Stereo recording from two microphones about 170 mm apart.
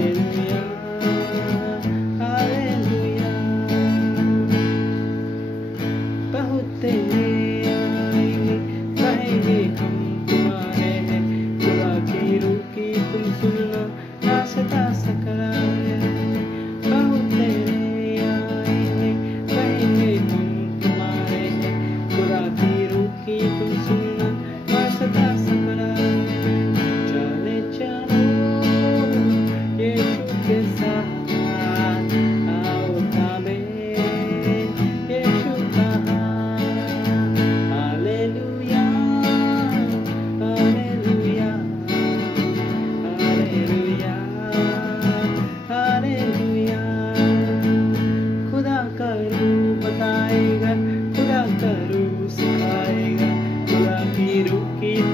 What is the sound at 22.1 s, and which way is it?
Music, 30° left (ahead or behind).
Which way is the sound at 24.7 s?
25° left (ahead or behind).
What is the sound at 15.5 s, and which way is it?
Music, 30° left (ahead or behind).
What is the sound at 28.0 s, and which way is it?
Music, 30° left (ahead or behind).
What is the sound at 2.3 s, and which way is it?
Music, 25° left (ahead or behind).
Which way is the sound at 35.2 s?
25° left (ahead or behind).